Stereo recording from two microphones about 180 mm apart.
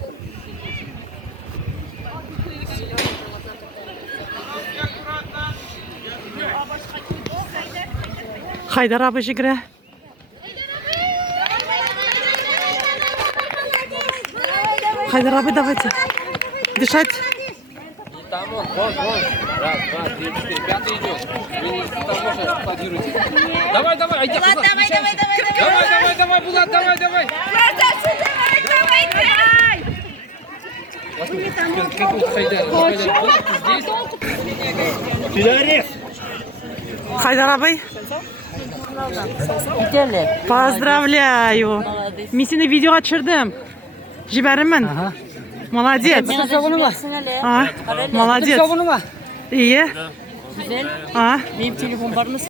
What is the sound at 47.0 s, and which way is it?
A woman's voice, 15° right (ahead or behind).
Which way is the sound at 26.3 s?
60° left (ahead or behind).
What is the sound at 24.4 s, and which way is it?
Speech, 60° left (ahead or behind).